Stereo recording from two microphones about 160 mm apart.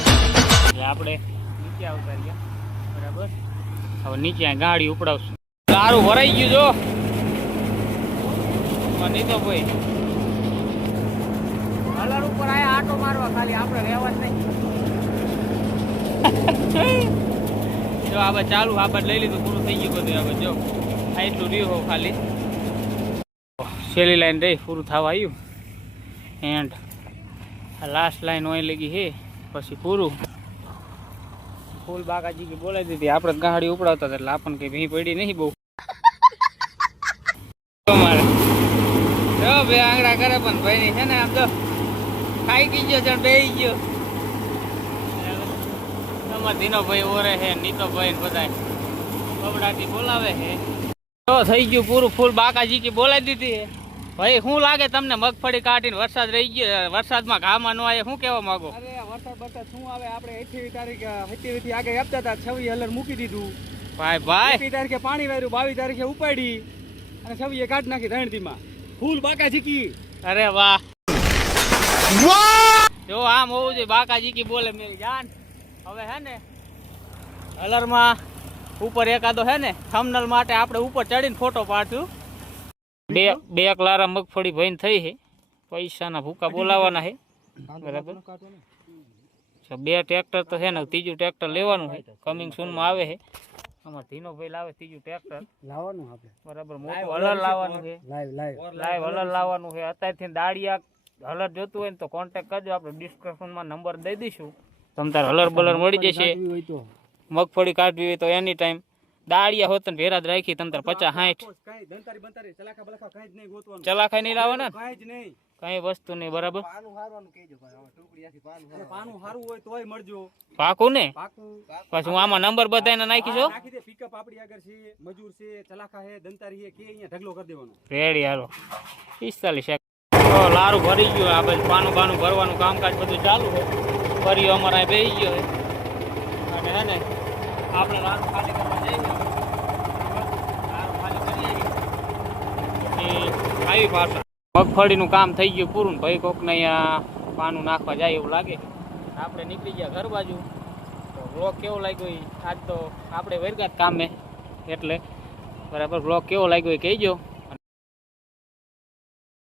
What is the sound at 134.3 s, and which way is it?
Speech, 5° left (ahead or behind).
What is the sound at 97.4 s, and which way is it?
Speech, 5° left (ahead or behind).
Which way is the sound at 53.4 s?
15° left (ahead or behind).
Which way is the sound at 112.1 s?
80° right.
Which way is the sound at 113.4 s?
5° left (ahead or behind).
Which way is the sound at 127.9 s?
5° right (ahead or behind).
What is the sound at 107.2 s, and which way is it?
Speech, 5° right (ahead or behind).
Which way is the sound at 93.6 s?
Centre (ahead or behind).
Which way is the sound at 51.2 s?
15° right (ahead or behind).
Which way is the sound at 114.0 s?
5° right (ahead or behind).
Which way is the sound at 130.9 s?
15° left (ahead or behind).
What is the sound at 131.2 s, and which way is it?
Speech, centre (ahead or behind).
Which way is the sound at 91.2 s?
5° right (ahead or behind).